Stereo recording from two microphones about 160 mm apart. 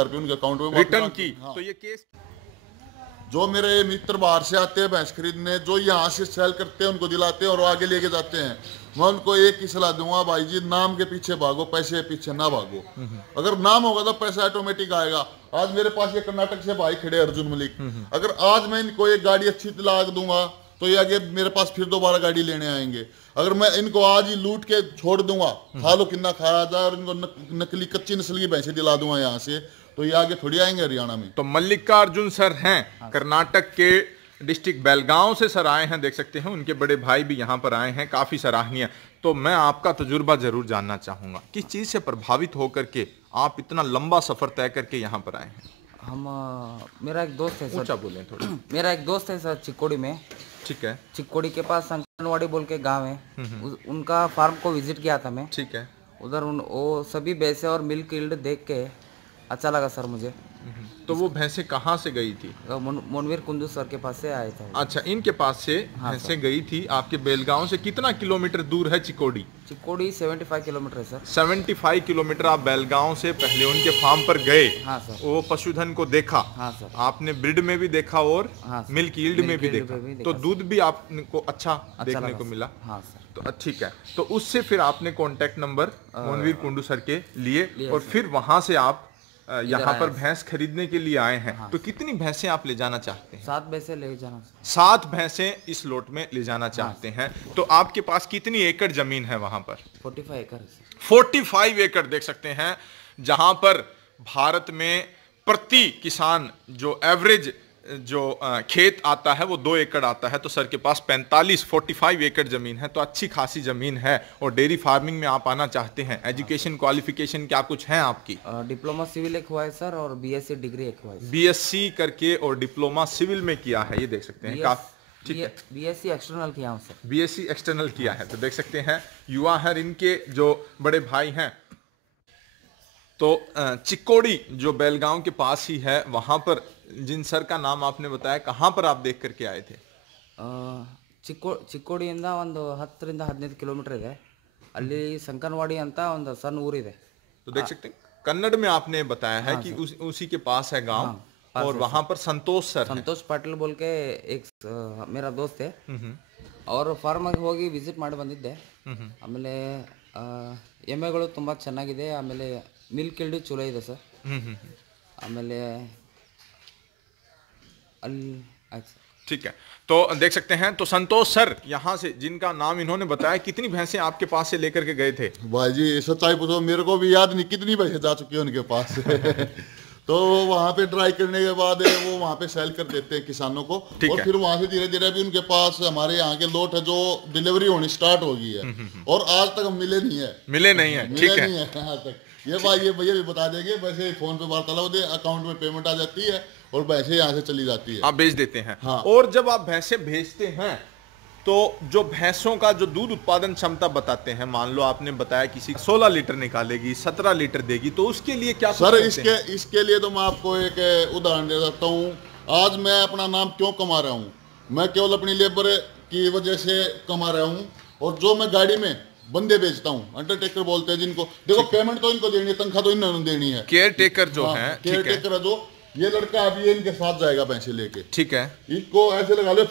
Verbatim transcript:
उनके अकाउंट में रिटर्न की। हाँ। तो ये केस जो मेरे मित्र बाहर से आते हैं भैंस खरीदने, जो यहाँ से सेल करते हैं, उनको दिलाते हैं और आगे लेके जाते हैं, मैं उनको एक ही सलाह दूंगा, भाई जी नाम के पीछे भागो, पैसे के पीछे ना भागो। अगर नाम होगा तो पैसा ऑटोमेटिक आएगा। आज मेरे पास ये कर्नाटक से भाई खड़े अर्जुन मलिक, अगर आज मैं इनको एक गाड़ी अच्छी दिला दूंगा तो ये आगे मेरे पास फिर दोबारा गाड़ी लेने आएंगे। अगर मैं इनको आज ही लूट के छोड़ दूंगा, खा लो कितना खाया जाए, और इनको नकली कच्ची नस्ल की भैंसे दिला दूंगा यहाँ से, तो ये आगे थोड़ी आएंगे हरियाणा में। तो मल्लिकार्जुन सर हैं कर्नाटक के डिस्ट्रिक्ट बेलगांव से सर आए हैं, देख सकते हैं उनके बड़े भाई भी यहाँ पर आए हैं, काफी सराहनीय। तो मैं आपका तजुर्बा जरूर जानना चाहूंगा, किस चीज से प्रभावित होकर के आप इतना लंबा सफर तय करके यहाँ पर आए हैं? हम मेरा एक दोस्त है सर, ऊंचा बोलें थोड़ा। मेरा एक दोस्त है सर चिक्कोड़ी में, ठीक है, चिक्कोड़ी के पास संकनवाड़ी बोल के गांव है, उनका फार्म को विजिट किया था मैं, ठीक है, उधर उन वो सभी भैंसे और मिल्क यील्ड देख के अच्छा लगा सर मुझे। तो वो भैंसे कहाँ से गई थी? मोनवीर कुंदू सर के पास से आए थे। अच्छा, इनके पास से भैंसे गई थी आपके बेलगांव से। कितना किलोमीटर दूर है चिक्कोड़ी? चिक्कोड़ी पचहत्तर किलोमीटर है सर। पचहत्तर किलोमीटर आप बेलगांव से पहले उनके फार्म पर गए। हाँ सर। वो पशुधन को देखा। हाँ सर। आपने ब्रीड में भी देखा और हाँ मिल्क यील्ड में भी देखा, तो दूध भी आपको अच्छा देखने को मिला। हाँ सर। तो ठीक है, तो उससे फिर आपने contact number Monvir Kundu sir के लिए और फिर वहां से आप यहाँ पर भैंस खरीदने के लिए आए हैं। हाँ। तो कितनी भैंसें आप ले जाना चाहते हैं? सात भैंसें ले जाना। सात भैंसें इस लोट में ले जाना चाहते हाँ। हैं। तो आपके पास कितनी एकड़ जमीन है वहां पर? पैंतालीस एकड़। पैंतालीस एकड़ देख सकते हैं, जहां पर भारत में प्रति किसान जो एवरेज जो खेत आता है वो दो एकड़ आता है, तो सर के पास पैंतालीस पैंतालीस एकड़ जमीन है, तो अच्छी खासी जमीन है। और डेयरी फार्मिंग में आप आना चाहते हैं, एजुकेशन क्वालिफिकेशन क्या कुछ है आपकी? डिप्लोमा सिविल एक हुआ है सर, और बीएससी डिग्री एक हुआ है। बीएससी करके और डिप्लोमा सिविल में किया है, ये देख सकते हैं काफी ठीक है। बीएससी एक्सटर्नल किया हूं सर। बीएससी एक्सटर्नल किया है, तो देख सकते हैं युवा है इनके जो बड़े भाई हैं। तो चिक्कोड़ी जो बेलगांव के पास ही है, वहां पर जिन सर का नाम आपने बताया, कहां पर आप देख करके आए थे? ಚಿಕ್ಕೋ ಚಿಕ್ಕೋಡಿಯಿಂದ ಒಂದು ಹತ್ತರಿಂದ ಹದಿನೈದು ಕಿಲೋಮೀಟರ್ ಇದೆ, ಅಲ್ಲಿ ಸಂಕನವಾಡಿ ಅಂತ ಒಂದು ಸಣ್ಣ ಊರಿದೆ। तो देख सकते हैं कन्नड़ में आपने बताया है कि उस, उसी के पास है गांव, और वहां पर संतोष सर संतोष पाटिल बोल के एक मेरा दोस्त है, और ಫಾರ್ಮ್ ಗೆ ಹೋಗಿ ವಿಸಿಟ್ ಮಾಡಿ ಬಂದಿದ್ದೆ। ಆಮೇಲೆ ಎಮ್ಮೆಗಳು ತುಂಬಾ ಚೆನ್ನಾಗಿದೆ, ಆಮೇಲೆ ಮಿಲ್ಕ್ ಯೀಲ್ಡ್ ಚಲೋ ಇದೆ ಸರ್। ಆಮೇಲೆ ठीक है, तो देख सकते हैं। तो संतोष सर यहाँ से जिनका नाम इन्होंने बताया, कितनी भैंसें आपके पास से लेकर के गए थे? भाई जी सच्चाई पूछो, मेरे को भी याद नहीं कितनी भैंसें जा चुकी है उनके पास तो वहाँ पे ड्राई करने के बाद वो वहाँ पे सेल कर देते हैं किसानों को, और फिर वहाँ से धीरे धीरे भी उनके पास हमारे यहाँ के लोट है जो डिलीवरी होनी स्टार्ट हो गई है, और आज तक हम मिले नहीं है मिले नहीं है ठीक है आज तक। ये भाई ये भैया भी बता देंगे, वैसे फोन पे वार्तालाप दे, अकाउंट में पेमेंट आ जाती है और भैंसे यहाँ से चली जाती है, आप भेज देते हैं। हाँ। और जब आप भैंसे भेजते हैं तो जो भैंसों का जो दूध उत्पादन क्षमता बताते हैं, मान लो आपने बताया किसी सोलह लीटर निकालेगी, सत्रह लीटर देगी, तो उसके लिए क्या सर? इसके इसके लिए तो मैं आपको एक उदाहरण दे सकता हूँ। आज मैं अपना नाम क्यों कमा रहा हूँ? मैं केवल अपनी लेबर की वजह से कमा रहा हूँ, और जो मैं गाड़ी में बंदे बेचता हूँ, अंडरटेकर बोलते हैं जिनको, देखो पेमेंट तो इनको देनी है, तनख्वाह तो इन्होंने देनी है। केयर टेकर जो है, केयर टेकर है जो, ये लड़का अभी इनके साथ जाएगा भैंसे लेके, ठीक है, इसको ऐसे लगा लो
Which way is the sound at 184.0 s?
Centre (ahead or behind).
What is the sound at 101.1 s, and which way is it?
Speech, 10° right (ahead or behind).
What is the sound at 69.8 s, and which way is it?
Speech, 10° left (ahead or behind).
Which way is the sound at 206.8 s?
Centre (ahead or behind).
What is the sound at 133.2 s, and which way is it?
A man's voice, 10° right (ahead or behind).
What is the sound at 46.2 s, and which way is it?
Speech, 5° left (ahead or behind).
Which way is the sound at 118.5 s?
5° left (ahead or behind).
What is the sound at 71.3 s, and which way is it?
A man's voice, 5° right (ahead or behind).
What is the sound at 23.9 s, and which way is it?
A man's voice, 30° right (ahead or behind).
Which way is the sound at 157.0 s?
15° left (ahead or behind).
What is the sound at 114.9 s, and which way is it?
A man's voice, 10° right (ahead or behind).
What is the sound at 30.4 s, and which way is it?
A man's voice, 25° right (ahead or behind).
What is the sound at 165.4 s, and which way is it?
Speech, 10° left (ahead or behind).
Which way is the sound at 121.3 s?
10° right (ahead or behind).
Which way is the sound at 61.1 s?
Centre (ahead or behind).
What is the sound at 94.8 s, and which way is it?
Speech, 15° right (ahead or behind).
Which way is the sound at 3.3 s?
10° right (ahead or behind).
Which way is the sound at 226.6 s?
10° right (ahead or behind).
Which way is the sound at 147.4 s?
10° right (ahead or behind).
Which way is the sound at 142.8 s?
Centre (ahead or behind).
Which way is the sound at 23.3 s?
50° right (ahead or behind).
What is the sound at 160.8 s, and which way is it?
Speech, 10° left (ahead or behind).